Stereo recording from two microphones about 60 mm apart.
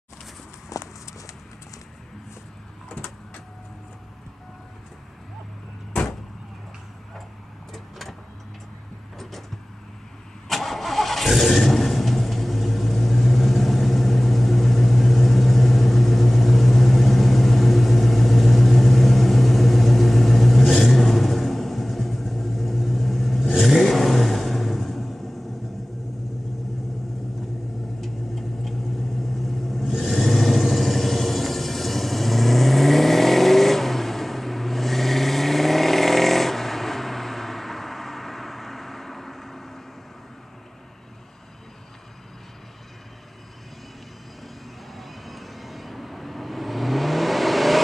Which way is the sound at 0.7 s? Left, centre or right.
Left.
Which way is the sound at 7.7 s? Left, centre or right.
Centre.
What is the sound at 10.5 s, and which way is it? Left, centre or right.
Vehicle, centre.